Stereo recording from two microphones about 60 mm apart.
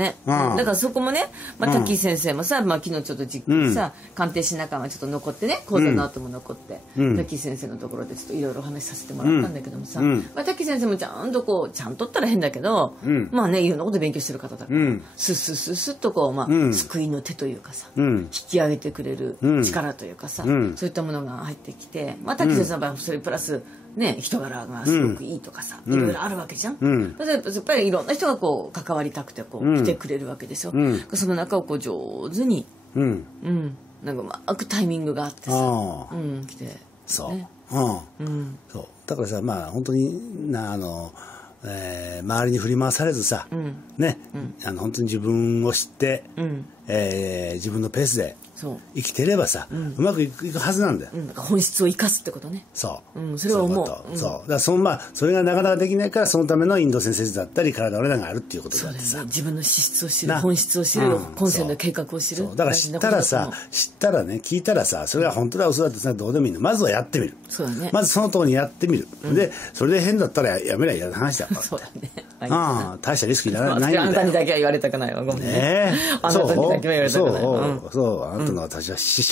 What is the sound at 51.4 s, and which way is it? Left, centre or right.
Speech, right.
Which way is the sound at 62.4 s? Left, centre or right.
Left.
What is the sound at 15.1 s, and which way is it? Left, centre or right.
A woman's voice, centre.